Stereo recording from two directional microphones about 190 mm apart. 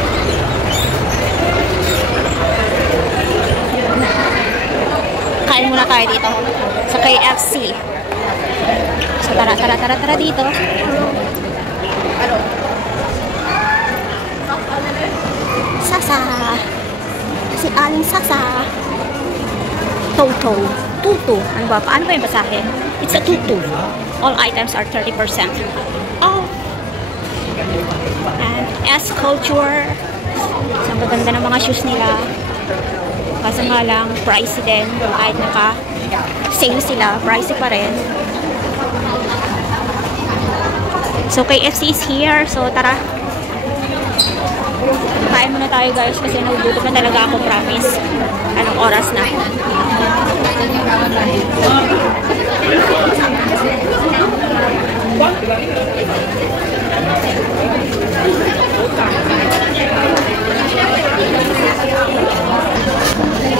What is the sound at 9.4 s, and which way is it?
Speech, 20° right (ahead or behind).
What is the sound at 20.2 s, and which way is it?
Speech, 20° right (ahead or behind).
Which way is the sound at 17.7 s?
15° right (ahead or behind).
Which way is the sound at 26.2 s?
35° right (ahead or behind).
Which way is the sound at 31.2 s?
25° right (ahead or behind).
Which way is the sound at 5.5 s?
25° right (ahead or behind).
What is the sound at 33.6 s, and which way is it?
A woman's voice, 30° right (ahead or behind).